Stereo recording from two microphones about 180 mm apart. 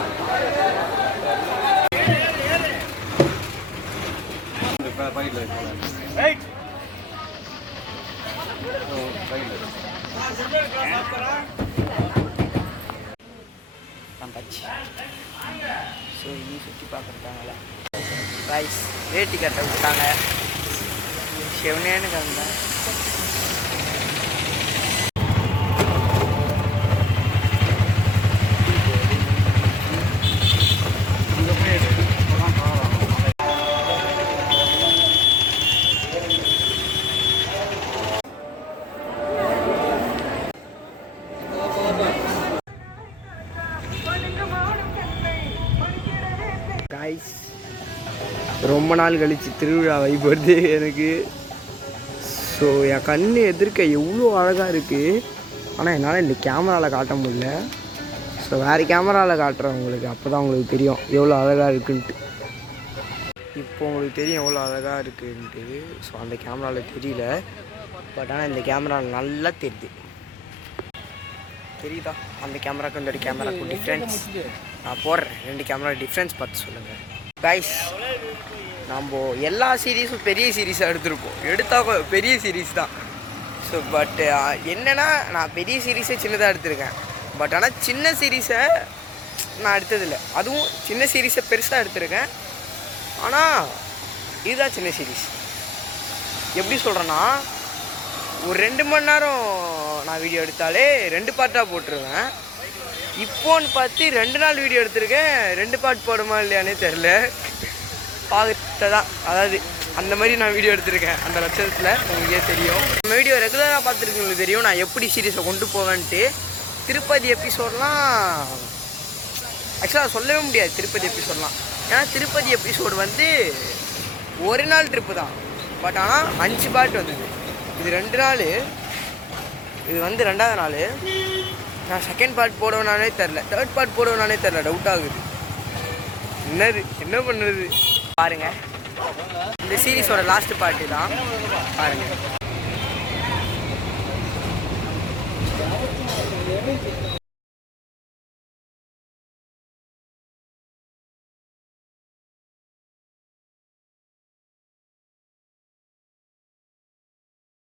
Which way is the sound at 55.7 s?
5° right (ahead or behind).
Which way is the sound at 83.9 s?
Centre (ahead or behind).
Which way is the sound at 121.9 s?
10° right (ahead or behind).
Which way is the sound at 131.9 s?
10° right (ahead or behind).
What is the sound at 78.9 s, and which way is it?
Speech, 15° right (ahead or behind).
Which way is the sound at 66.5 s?
20° left (ahead or behind).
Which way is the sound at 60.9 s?
Centre (ahead or behind).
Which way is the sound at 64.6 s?
25° left (ahead or behind).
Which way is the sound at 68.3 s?
40° left (ahead or behind).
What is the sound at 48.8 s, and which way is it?
Speech, 5° left (ahead or behind).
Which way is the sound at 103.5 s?
5° right (ahead or behind).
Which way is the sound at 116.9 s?
10° right (ahead or behind).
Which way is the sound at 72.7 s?
5° right (ahead or behind).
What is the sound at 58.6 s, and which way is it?
Speech, centre (ahead or behind).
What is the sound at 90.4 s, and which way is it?
Speech, 5° right (ahead or behind).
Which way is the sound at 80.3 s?
10° right (ahead or behind).